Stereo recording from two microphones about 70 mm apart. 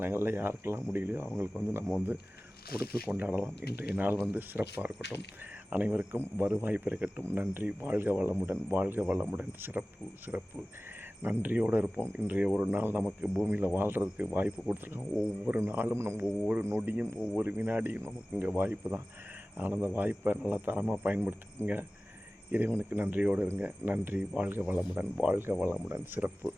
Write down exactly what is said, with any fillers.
நாங்களில் யாருக்கெல்லாம் முடியலையோ அவங்களுக்கு வந்து நம்ம வந்து கொடுத்து கொண்டாடலாம். இன்றைய நாள் வந்து சிறப்பாக இருக்கட்டும். அனைவருக்கும் வருவாய் பெருகட்டும். நன்றி. வாழ்க வளமுடன், வாழ்க வளமுடன். சிறப்பு சிறப்பு. நன்றியோடு இருப்போம். இன்றைய ஒரு நாள் நமக்கு பூமியில் வாழ்கிறதுக்கு வாய்ப்பு கொடுத்துருக்காங்க. ஒவ்வொரு நாளும் நம்ம ஒவ்வொரு நொடியும் ஒவ்வொரு வினாடியும் நமக்கு இங்கே வாய்ப்பு தான். ஆனால் அந்த வாய்ப்பை நல்லா தரமாக பயன்படுத்திக்கங்க. இறைவனுக்கு நன்றியோடு இருங்க. நன்றி. வாழ்க வளமுடன், வாழ்க வளமுடன். சிறப்பு.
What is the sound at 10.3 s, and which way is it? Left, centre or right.
Speech, centre.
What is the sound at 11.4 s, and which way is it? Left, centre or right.
Speech, right.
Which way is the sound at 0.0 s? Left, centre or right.
Right.